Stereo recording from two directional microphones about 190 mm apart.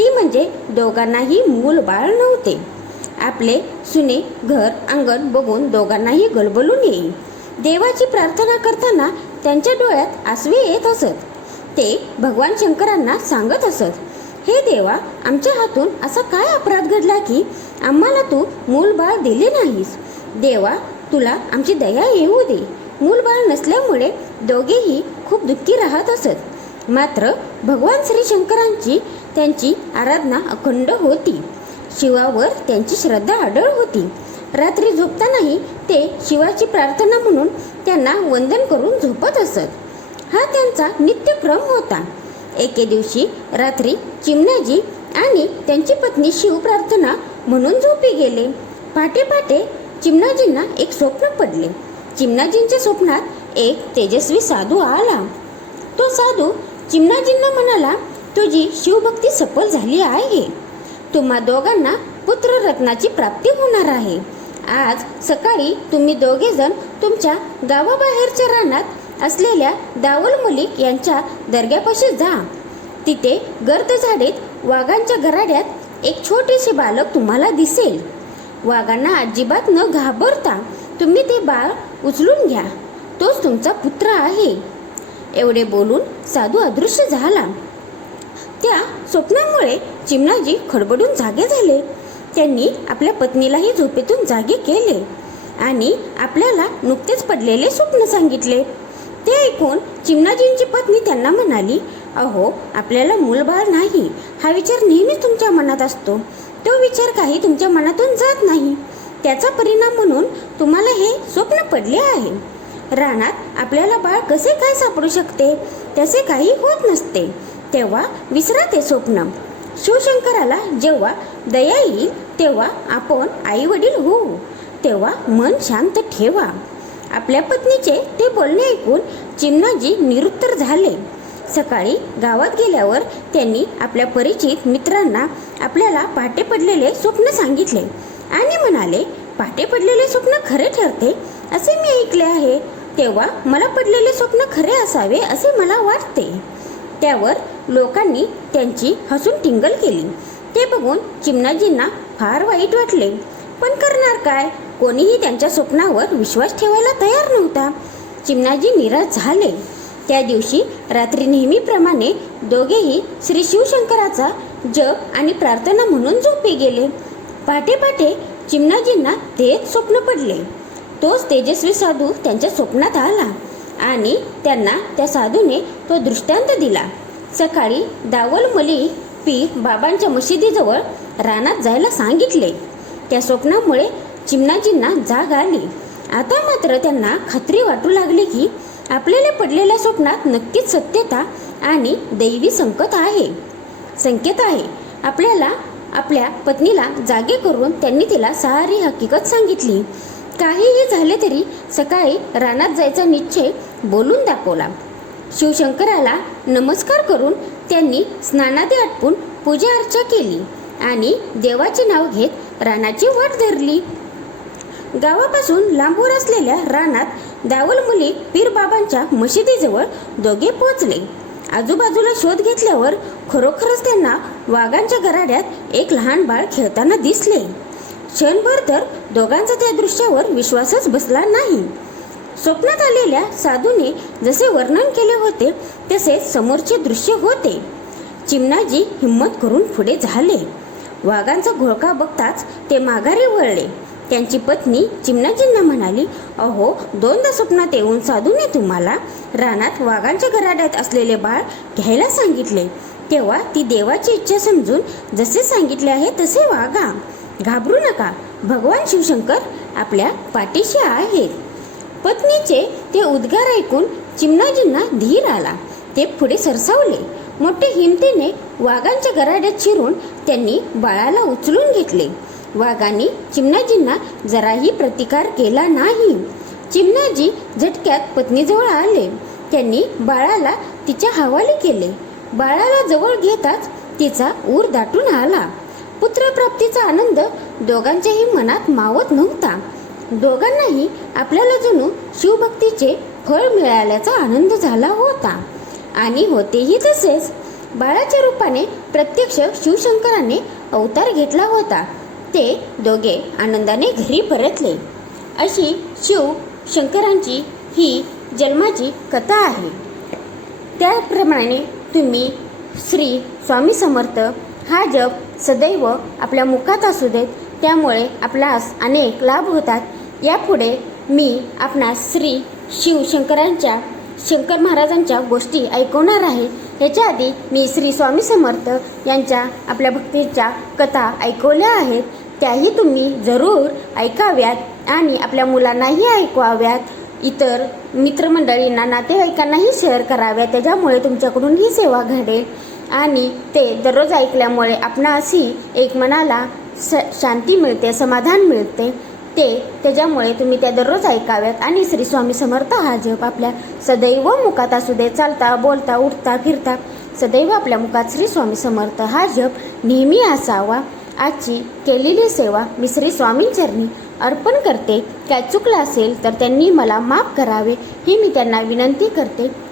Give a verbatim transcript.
ती म्हणजे दोघांनाही मूलबाळ नव्हते. आपले सुने घर अंगण बघून दोघांनाही गलबलून येई. देवाची प्रार्थना करताना त्यांच्या डोळ्यात आसवे येत असत. ते भगवान शंकरांना सांगत असत, हे देवा, आमच्या हातून असा काय अपराध घडला की आम्हाला तू मूलबाळ दिले नाहीस. देवा, तुला आमची दया येऊ दे. मूलबाळ नसल्यामुळे दोघेही खूप दुःखी राहत असत. मात्र भगवान श्री शंकरांची त्यांची आराधना अखंड होती. शिवावर त्यांची श्रद्धा अढळ होती. रात्री झोपतानाही ते शिवाची प्रार्थना म्हणून त्यांना वंदन करून झोपत असत. हा त्यांचा नित्यक्रम होता. एके दिवशी रात्री चिमण्याजी आणि त्यांची पत्नी शिव प्रार्थना म्हणून झोपी गेले. पहाटे पहाटे चिमणाजींना एक स्वप्न पडले. चिमणाजींच्या स्वप्नात एक तेजस्वी साधू आला. तो साधू चिमणाजींना म्हणाला, तुझी शिवभक्ती सफल झाली आहे. तुम्हा दोघांना पुत्ररत्नाची प्राप्ती होणार आहे. आज सकाळी तुम्ही दोघे जण तुमच्या गावाबाहेरच्या रानात असलेल्या दावल मलिक यांच्या दर्ग्यापाशी जा. तिथे गर्द झाडीत वाघांच्या घराड्यात एक छोटेसे बालक तुम्हाला दिसेल. वाघांना अजिबात न घाबरता तुम्ही ते बाळ उचलून घ्या. तोच तुमचा पुत्र आहे. एवढे बोलून साधू अदृश्य झाला. त्या स्वप्नामुळे चिमणाजी खडबडून जागे झाले. त्यांनी आपल्या पत्नीलाही झोपेतून जागे केले आणि आपल्याला नुकतेच पडलेले स्वप्न सांगितले. ते ऐकून चिमणाजींची पत्नी त्यांना म्हणाली, अहो, आपल्याला मूलबाळ नाही हा विचार नेहमीच तुमच्या मनात असतो. तो विचार काही तुमच्या मनातून जात नाही. त्याचा परिणाम म्हणून तुम्हाला हे स्वप्न पडले आहे. रानात आपल्याला बाळ कसे काय सापडू शकते? त्याचे काही होत नसते. तेव्हा विसरा ते स्वप्न. शिवशंकराला जेव्हा दया येईल तेव्हा आपण आई वडील होऊ. तेव्हा मन शांत ठेवा. आपल्या पत्नीचे ते बोलणे ऐकून चिमणाजी निरुत्तर झाले. सकाळी गावात गेल्यावर त्यांनी आपल्या परिचित मित्रांना आपल्याला पहाटे पडलेले स्वप्न सांगितले आणि म्हणाले, पहाटे पडलेले स्वप्न खरे ठरते असे मी ऐकले आहे. तेव्हा मला पडलेले स्वप्न खरे असावे असे मला वाटते. त्यावर लोकांनी त्यांची हसून टिंगल केली. ते बघून चिमणाजींना फार वाईट वाटले. पण करणार काय? कोणीही त्यांच्या स्वप्नावर विश्वास ठेवायला तयार नव्हता. चिमणाजी निराश झाले. त्या दिवशी रात्री नेहमीप्रमाणे दोघेही श्री शिवशंकराचा जप आणि प्रार्थना म्हणून झोपी गेले. पहाटे पहाटे चिमणाजींना तेच स्वप्न पडले. तोच तेजस्वी साधू त्यांच्या स्वप्नात आला आणि त्यांना त्या साधूने तो दृष्टांत दिला. सकाळी दावल मलिक पीर बाबांच्या मशिदीजवळ रानात जायला सांगितले. त्या स्वप्नामुळे चिमणाजींना जाग आली. आता मात्र त्यांना खात्री वाटू लागली की आपल्याला पडलेल्या स्वप्नात नक्कीच सत्यता आणि दैवी संकट आहे. संकेत आहे. आपल्याला आपल्या पत्नीला जागे करून त्यांनी तिला सारी हकीकत सांगितली. काहीही झाले तरी सकाळी रानात जायचा निश्चय बोलून दाखवला. शिवशंकराला नमस्कार करून त्यांनी स्नानादी आटपून पूजा अर्चा केली आणि देवाचे नाव घेत रानाची वाट धरली. गावापासून लांबवर असलेल्या रानात दावल मुली पीरबाबांच्या मशिदीजवळ दोघे पोहोचले. आजूबाजूला शोध घेतल्यावर खरोखरच त्यांना वाघांच्या गराड्यात एक लहान बाळ खेळताना दिसले. क्षणभर तर दोघांचा त्या दृश्यावर विश्वासच बसला नाही. स्वप्नात आलेल्या साधूने जसे वर्णन केले होते तसेच समोरचे दृश्य होते. चिमणाजी हिम्मत करून पुढे झाले. वाघांचा घोळका बघताच ते माघारी वळले. त्यांची पत्नी चिमणाजींना म्हणाली, अहो, दोनदा स्वप्नात येऊन साधूने तुम्हाला रानात वाघांच्या घराड्यात असलेले बाळ घ्यायला सांगितले. तेव्हा ती देवाची इच्छा समजून जसे सांगितले आहे तसे वागा. घाबरू नका, भगवान शिवशंकर आपल्या पाठीशी आहेत. पत्नीचे ते उद्गार ऐकून चिमणाजींना धीर आला. ते पुढे सरसावले. मोठे हिमतीने वाघांच्या गराड्यात शिरून त्यांनी बाळाला उचलून घेतले. वाघांनी चिमणाजींना जराही प्रतिकार केला नाही. चिमणाजी झटक्यात पत्नीजवळ आले. त्यांनी बाळाला तिच्या हवाली केले. बाळाला जवळ घेताच तिचा ऊर दाटून आला. पुत्रप्राप्तीचा आनंद दोघांच्याही मनात मावत नव्हता. दोघांनाही आपल्याला जणू शिवभक्तीचे फळ मिळाल्याचा आनंद झाला होता. आणि होतेही तसेच. बाळाच्या रूपाने प्रत्यक्ष शिवशंकराने अवतार घेतला होता. ते दोघे आनंदाने घरी परतले. अशी शिव शंकरांची ही जन्माची कथा आहे. त्याप्रमाणे तुम्ही श्री स्वामी समर्थ हा जप सदैव आपल्या मुखात असू देत. त्यामुळे आपल्यास अनेक लाभ होतात. यापुढे मी आपणास श्री शिवशंकरांच्या शंकर महाराजांच्या गोष्टी ऐकवणार आहे. याच्या आधी मी श्री स्वामी समर्थ यांच्या आपल्या भक्तीच्या कथा ऐकवल्या आहेत. त्याही तुम्ही जरूर ऐकाव्यात आणि आपल्या मुलांनाही ऐकवाव्यात. इतर मित्रमंडळींना, नातेवाईकांनाही शेअर कराव्यात. त्याच्यामुळे तुमच्याकडून ही सेवा घडेल आणि ते दररोज ऐकल्यामुळे आपणासही एक मनाला स शांती मिळते, समाधान मिळते. ते त्याच्यामुळे तुम्ही त्या दररोज ऐकाव्यात. आणि श्री स्वामी समर्थ हा जप आपल्या सदैव मुखात असू दे. चालता, बोलता, उठता, फिरता सदैव आपल्या मुखात श्री स्वामी समर्थ हा जप नेहमी असावा. आजची केलेली सेवा मी श्री स्वामींचरणी अर्पण करते. काय चुकलं असेल तर त्यांनी मला माफ करावे ही मी त्यांना विनंती करते.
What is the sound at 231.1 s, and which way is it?
A woman's voice, 50° left (ahead or behind).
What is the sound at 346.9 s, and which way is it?
A woman's voice, 20° left (ahead or behind).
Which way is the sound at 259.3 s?
50° left (ahead or behind).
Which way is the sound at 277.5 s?
45° left (ahead or behind).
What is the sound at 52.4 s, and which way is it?
A woman's voice, 45° left (ahead or behind).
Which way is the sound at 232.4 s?
50° left (ahead or behind).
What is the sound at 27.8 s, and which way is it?
A woman's voice, 45° left (ahead or behind).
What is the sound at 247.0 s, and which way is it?
A woman's voice, 50° left (ahead or behind).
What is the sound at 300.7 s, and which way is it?
A woman's voice, 40° left (ahead or behind).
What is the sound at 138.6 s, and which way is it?
A woman's voice, 50° left (ahead or behind).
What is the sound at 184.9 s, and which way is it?
A woman's voice, 40° left (ahead or behind).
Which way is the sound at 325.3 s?
15° left (ahead or behind).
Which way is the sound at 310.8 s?
15° left (ahead or behind).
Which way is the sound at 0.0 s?
40° left (ahead or behind).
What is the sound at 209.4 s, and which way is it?
A woman's voice, 50° left (ahead or behind).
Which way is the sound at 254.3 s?
50° left (ahead or behind).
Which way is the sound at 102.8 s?
45° left (ahead or behind).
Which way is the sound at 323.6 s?
30° left (ahead or behind).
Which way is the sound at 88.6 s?
45° left (ahead or behind).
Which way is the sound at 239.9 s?
50° left (ahead or behind).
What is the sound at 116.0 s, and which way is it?
A woman's voice, 45° left (ahead or behind).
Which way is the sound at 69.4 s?
45° left (ahead or behind).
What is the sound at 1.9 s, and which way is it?
A woman's voice, 40° left (ahead or behind).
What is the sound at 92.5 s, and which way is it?
A woman's voice, 45° left (ahead or behind).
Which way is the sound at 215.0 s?
45° left (ahead or behind).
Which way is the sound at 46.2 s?
45° left (ahead or behind).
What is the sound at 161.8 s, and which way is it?
A woman's voice, 40° left (ahead or behind).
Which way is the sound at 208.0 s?
45° left (ahead or behind).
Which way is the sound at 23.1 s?
45° left (ahead or behind).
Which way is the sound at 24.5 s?
45° left (ahead or behind).